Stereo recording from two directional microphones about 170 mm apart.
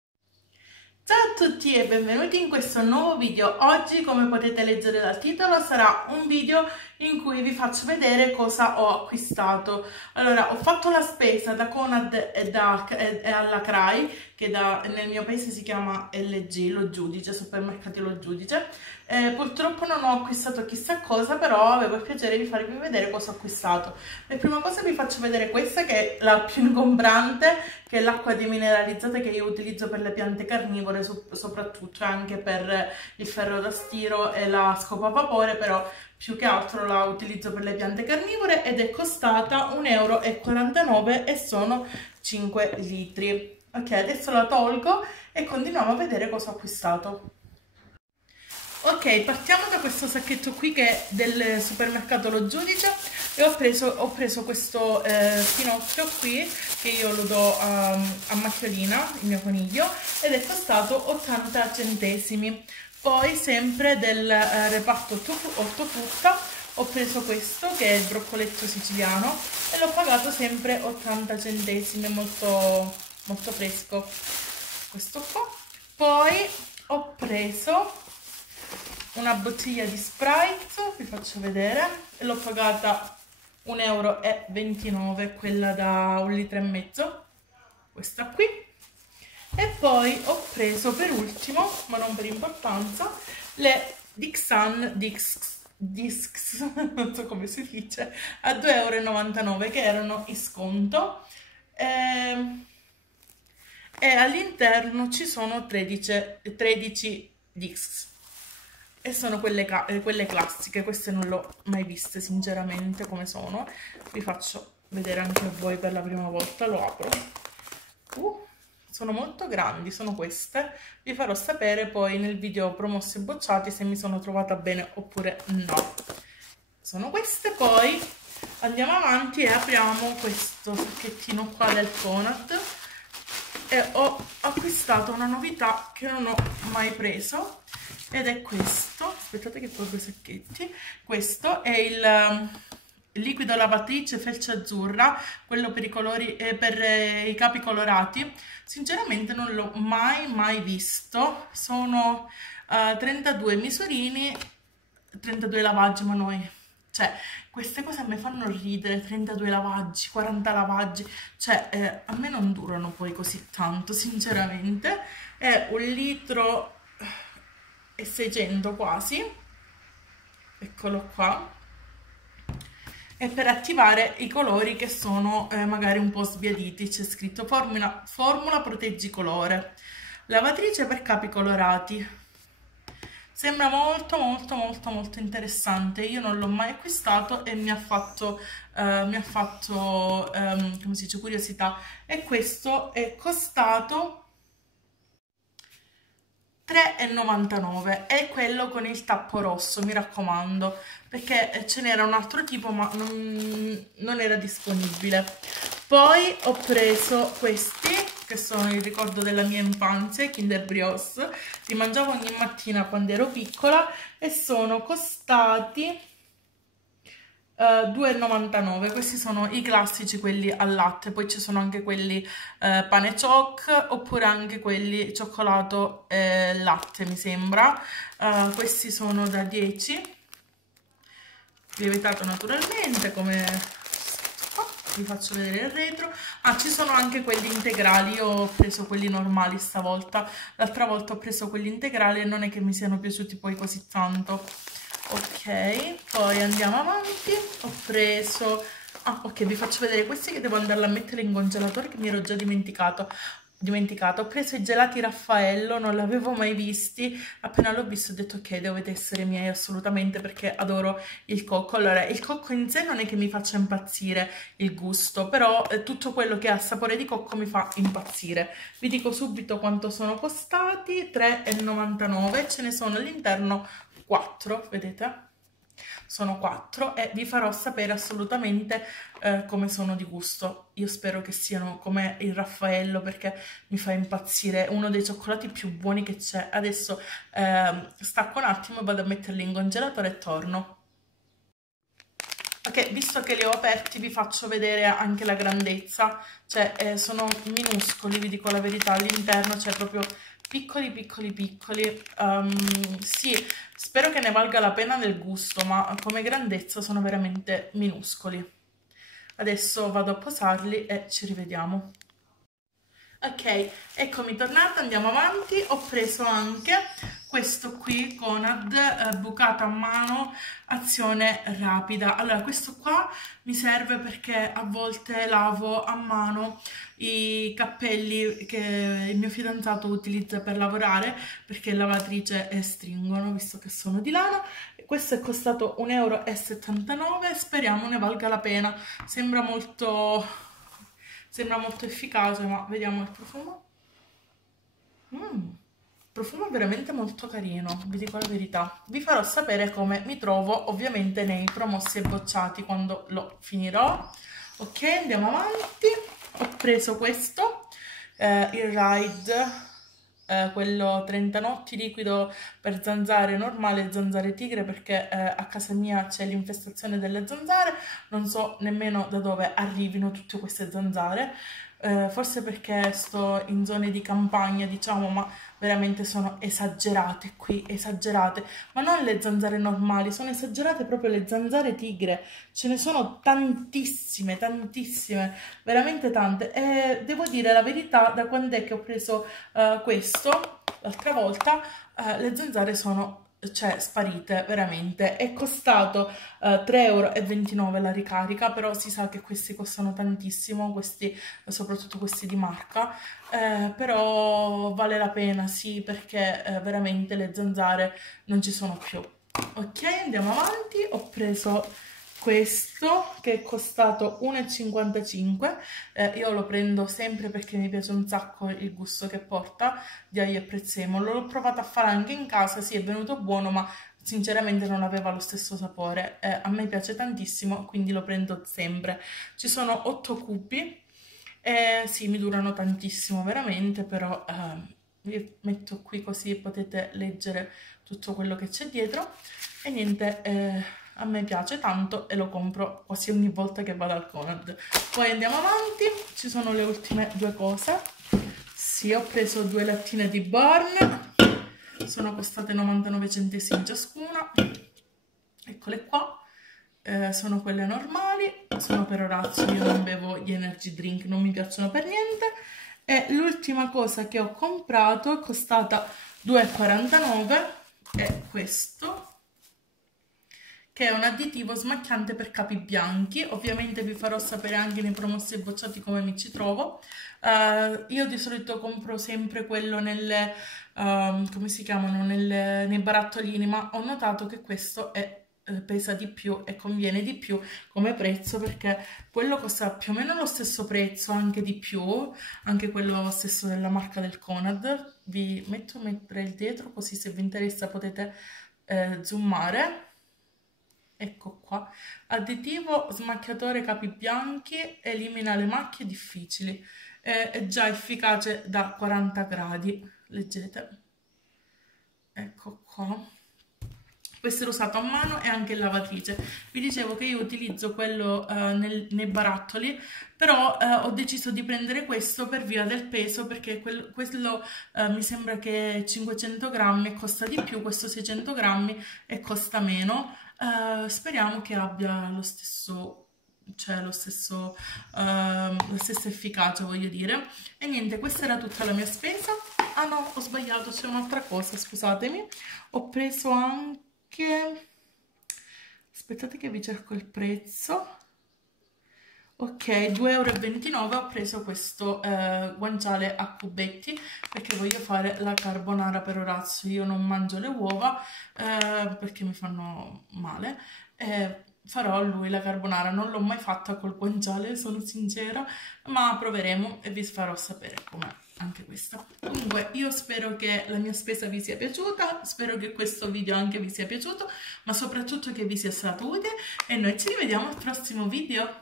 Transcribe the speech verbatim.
Ciao a tutti e benvenuti in questo nuovo video. Oggi, come potete leggere dal titolo, sarà un video in cui vi faccio vedere cosa ho acquistato. Allora, ho fatto la spesa da Conad e, da, e, e alla Crai, che da, nel mio paese si chiama L G, Lo Giudice, Supermercati Lo Giudice. Eh, purtroppo non ho acquistato chissà cosa, però avevo il piacere di farvi vedere cosa ho acquistato. Per prima cosa vi faccio vedere questa, che è la più ingombrante, che è l'acqua demineralizzata che io utilizzo per le piante carnivore, soprattutto anche per il ferro da stiro e la scopa a vapore, però più che altro la utilizzo per le piante carnivore, ed è costata un euro e quarantanove e sono cinque litri. Ok, adesso la tolgo e continuiamo a vedere cosa ho acquistato. Ok, partiamo da questo sacchetto qui che è del supermercato Lo Giudice, e ho preso, ho preso questo eh, finocchio qui, che io lo do a, a Macchiolina, il mio coniglio, ed è costato ottanta centesimi. Poi sempre del eh, reparto ortofrutta ho preso questo, che è il broccoletto siciliano, e l'ho pagato sempre ottanta centesimi, molto, molto fresco questo qua. Poi ho preso una bottiglia di Sprite, vi faccio vedere, e l'ho pagata un euro e ventinove, quella da un litro e mezzo, questa qui. E poi ho preso per ultimo, ma non per importanza, le Dixan Discs, Discs non so come si dice, a due euro e novantanove, che erano in sconto, e, e all'interno ci sono tredici discs. E sono quelle, quelle classiche, queste non le ho mai viste sinceramente come sono. Vi faccio vedere anche a voi per la prima volta, lo apro. Uh, sono molto grandi, sono queste. Vi farò sapere poi nel video promossi e bocciati se mi sono trovata bene oppure no. Sono queste. Poi andiamo avanti e apriamo questo sacchettino qua del Conad. E ho acquistato una novità che non ho mai preso, ed è questo. Aspettate che tolgo i sacchetti. Questo è il um, liquido lavatrice felce azzurra, quello per i colori eh, per eh, i capi colorati. Sinceramente non l'ho mai mai visto. Sono uh, trentadue misurini, trentadue lavaggi, ma noi, cioè, queste cose a me fanno ridere. Trentadue lavaggi, quaranta lavaggi, cioè eh, a me non durano poi così tanto sinceramente. È un litro e seicento quasi, eccolo qua, e per attivare i colori che sono eh, magari un po' sbiaditi. C'è scritto formula, formula proteggi colore, lavatrice per capi colorati. Sembra molto molto molto molto interessante. Io non l'ho mai acquistato e mi ha fatto, uh, mi ha fatto um, come si dice, curiosità. E questo è costato tre e novantanove, è quello con il tappo rosso, mi raccomando, perché ce n'era un altro tipo ma non, non era disponibile. Poi ho preso questi, che sono il ricordo della mia infanzia, Kinder Brioche, li mangiavo ogni mattina quando ero piccola, e sono costati uh, due e novantanove. Questi sono i classici, quelli al latte. Poi ci sono anche quelli uh, pane cioc, oppure anche quelli cioccolato e latte, mi sembra. Uh, questi sono da dieci, lievitato naturalmente, come vi faccio vedere il retro. Ah, ci sono anche quelli integrali. Io ho preso quelli normali stavolta, l'altra volta ho preso quelli integrali e non è che mi siano piaciuti poi così tanto. Ok, poi andiamo avanti. Ho preso, ah ok, vi faccio vedere questi che devo andare a mettere in congelatore, che mi ero già dimenticato dimenticato. Ho preso i gelati Raffaello, non l'avevo mai visti. Appena l'ho visto ho detto ok, dovete essere miei assolutamente, perché adoro il cocco. Allora, il cocco in sé non è che mi faccia impazzire il gusto, però eh, tutto quello che ha sapore di cocco mi fa impazzire. Vi dico subito quanto sono costati: tre e novantanove. Ce ne sono all'interno quattro, vedete? Sono quattro, e vi farò sapere assolutamente eh, come sono di gusto. Io spero che siano come il Raffaello, perché mi fa impazzire, uno dei cioccolati più buoni che c'è. Adesso eh, stacco un attimo, vado a metterli in congelatore e torno. Ok, visto che li ho aperti vi faccio vedere anche la grandezza, cioè eh, sono minuscoli, vi dico la verità, all'interno cioè proprio piccoli piccoli piccoli. Um, sì, spero che ne valga la pena del gusto, ma come grandezza sono veramente minuscoli. Adesso vado a posarli e ci rivediamo. Ok, eccomi tornata, andiamo avanti. Ho preso anche questo qui Conad eh, bucata a mano azione rapida. Allora, questo qua mi serve perché a volte lavo a mano i cappelli che il mio fidanzato utilizza per lavorare, perché in lavatrice eh, stringono, visto che sono di lana. Questo è costato un euro e settantanove, speriamo ne valga la pena. Sembra molto, sembra molto efficace, ma vediamo il profumo. Mm. Il profumo è veramente molto carino, vi dico la verità. Vi farò sapere come mi trovo ovviamente nei promossi e bocciati quando lo finirò. Ok, andiamo avanti. Ho preso questo, eh, il Ride, eh, quello trenta notti liquido per zanzare normale e zanzare tigre, perché eh, a casa mia c'è l'infestazione delle zanzare, non so nemmeno da dove arrivino tutte queste zanzare. Eh, forse perché sto in zone di campagna, diciamo, ma veramente sono esagerate qui, esagerate, ma non le zanzare normali, sono esagerate proprio le zanzare tigre, ce ne sono tantissime, tantissime, veramente tante. E devo dire la verità, da quando è che ho preso uh, questo, l'altra volta, uh, le zanzare sono cioè sparite veramente. È costato uh, tre euro e ventinove la ricarica, però si sa che questi costano tantissimo, questi, soprattutto questi di marca, eh, però vale la pena, sì, perché eh, veramente le zanzare non ci sono più. Ok, andiamo avanti. Ho preso questo che è costato uno e cinquantacinque, eh, io lo prendo sempre perché mi piace un sacco il gusto che porta di aglio e prezzemolo. L'ho provato a fare anche in casa, sì, è venuto buono, ma sinceramente non aveva lo stesso sapore. Eh, a me piace tantissimo, quindi lo prendo sempre. Ci sono otto cubi, eh, sì, mi durano tantissimo veramente, però eh, vi metto qui così potete leggere tutto quello che c'è dietro. E niente, eh, a me piace tanto e lo compro quasi ogni volta che vado al Conad. Poi andiamo avanti, ci sono le ultime due cose. Sì, ho preso due lattine di Born, sono costate novantanove centesimi ciascuna. Eccole qua, eh, sono quelle normali, sono per Orazio, io non bevo gli energy drink, non mi piacciono per niente. E l'ultima cosa che ho comprato è costata due e quarantanove, è questo, che è un additivo smacchiante per capi bianchi. Ovviamente vi farò sapere anche nei promossi e bocciati come mi ci trovo. Uh, io di solito compro sempre quello nelle, uh, come si chiamano, nelle, nei barattolini, ma ho notato che questo è, eh, pesa di più e conviene di più come prezzo, perché quello costa più o meno lo stesso prezzo, anche di più, anche quello stesso della marca del Conad. Vi metto mettere il dietro, così se vi interessa potete eh, zoomare. Ecco qua, additivo smacchiatore capi bianchi, elimina le macchie difficili, è, è già efficace da quaranta gradi, leggete, ecco qua. Questo è usato a mano e anche in lavatrice. Vi dicevo che io utilizzo quello uh, nel, nei barattoli, però uh, ho deciso di prendere questo per via del peso, perché quel, quello uh, mi sembra che cinquecento grammi costa di più, questo seicento grammi e costa meno. Uh, speriamo che abbia lo stesso, cioè lo stesso, uh, la stessa efficacia, voglio dire. E niente, questa era tutta la mia spesa. Ah no, ho sbagliato, c'è un'altra cosa, scusatemi. Ho preso anche, aspettate che vi cerco il prezzo. Ok, due euro e ventinove ho preso questo eh, guanciale a cubetti, perché voglio fare la carbonara per Orazio. Io non mangio le uova eh, perché mi fanno male, eh, farò a lui la carbonara. Non l'ho mai fatta col guanciale, sono sincera, ma proveremo e vi farò sapere com'è anche questa. Comunque io spero che la mia spesa vi sia piaciuta, spero che questo video anche vi sia piaciuto, ma soprattutto che vi sia stato utile, e noi ci rivediamo al prossimo video.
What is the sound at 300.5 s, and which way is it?
Speech, 55° right (ahead or behind).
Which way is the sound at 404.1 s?
45° right (ahead or behind).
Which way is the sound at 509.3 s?
55° right (ahead or behind).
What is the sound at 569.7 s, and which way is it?
Speech, 50° right (ahead or behind).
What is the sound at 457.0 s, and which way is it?
Speech, 55° right (ahead or behind).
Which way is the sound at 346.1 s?
55° right (ahead or behind).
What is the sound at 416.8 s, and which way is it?
Speech, 55° right (ahead or behind).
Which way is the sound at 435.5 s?
50° right (ahead or behind).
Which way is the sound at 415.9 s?
55° right (ahead or behind).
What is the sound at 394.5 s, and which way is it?
A woman's voice, 55° right (ahead or behind).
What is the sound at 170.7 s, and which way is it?
A woman's voice, 55° right (ahead or behind).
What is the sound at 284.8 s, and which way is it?
Speech, 55° right (ahead or behind).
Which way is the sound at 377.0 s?
10° right (ahead or behind).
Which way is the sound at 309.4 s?
55° right (ahead or behind).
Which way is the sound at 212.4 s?
60° right (ahead or behind).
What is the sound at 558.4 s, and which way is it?
Speech, 50° right (ahead or behind).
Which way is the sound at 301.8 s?
10° right (ahead or behind).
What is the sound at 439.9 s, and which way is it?
Speech, 50° right (ahead or behind).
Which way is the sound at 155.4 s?
55° right (ahead or behind).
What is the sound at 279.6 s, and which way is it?
Speech, 55° right (ahead or behind).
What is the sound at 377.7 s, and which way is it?
A woman's voice, 50° right (ahead or behind).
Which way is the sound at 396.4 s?
60° right (ahead or behind).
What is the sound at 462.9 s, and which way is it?
Speech, 55° right (ahead or behind).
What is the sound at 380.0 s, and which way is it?
A woman's voice, 60° right (ahead or behind).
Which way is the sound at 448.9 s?
60° right (ahead or behind).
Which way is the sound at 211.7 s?
5° right (ahead or behind).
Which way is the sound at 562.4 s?
25° left (ahead or behind).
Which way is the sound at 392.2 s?
50° right (ahead or behind).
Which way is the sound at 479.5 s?
55° right (ahead or behind).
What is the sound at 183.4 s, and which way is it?
A woman's voice, 55° right (ahead or behind).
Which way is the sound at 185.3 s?
50° right (ahead or behind).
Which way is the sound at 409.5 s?
55° right (ahead or behind).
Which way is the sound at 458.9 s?
50° right (ahead or behind).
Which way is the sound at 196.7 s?
55° right (ahead or behind).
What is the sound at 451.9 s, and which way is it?
Speech, 55° right (ahead or behind).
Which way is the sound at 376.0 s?
55° right (ahead or behind).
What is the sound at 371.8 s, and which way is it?
A woman's voice, 55° right (ahead or behind).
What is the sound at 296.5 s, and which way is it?
Speech, 50° right (ahead or behind).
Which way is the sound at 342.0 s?
55° right (ahead or behind).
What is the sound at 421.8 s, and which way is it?
Speech, 50° right (ahead or behind).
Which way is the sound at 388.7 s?
55° right (ahead or behind).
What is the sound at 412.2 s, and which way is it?
A woman's voice, 60° right (ahead or behind).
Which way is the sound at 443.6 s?
55° right (ahead or behind).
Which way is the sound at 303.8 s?
55° right (ahead or behind).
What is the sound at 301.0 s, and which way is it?
Speech, 55° right (ahead or behind).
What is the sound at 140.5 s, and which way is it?
Speech, 55° right (ahead or behind).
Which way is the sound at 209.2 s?
55° right (ahead or behind).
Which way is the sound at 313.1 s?
50° right (ahead or behind).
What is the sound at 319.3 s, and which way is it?
Speech, 50° right (ahead or behind).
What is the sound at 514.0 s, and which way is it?
A woman's voice, 55° right (ahead or behind).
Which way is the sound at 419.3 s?
50° right (ahead or behind).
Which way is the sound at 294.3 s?
55° right (ahead or behind).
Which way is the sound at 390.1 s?
10° right (ahead or behind).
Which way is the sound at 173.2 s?
55° right (ahead or behind).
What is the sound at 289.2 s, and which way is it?
Speech, 55° right (ahead or behind).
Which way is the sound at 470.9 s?
50° right (ahead or behind).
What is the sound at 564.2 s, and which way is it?
Speech, 50° right (ahead or behind).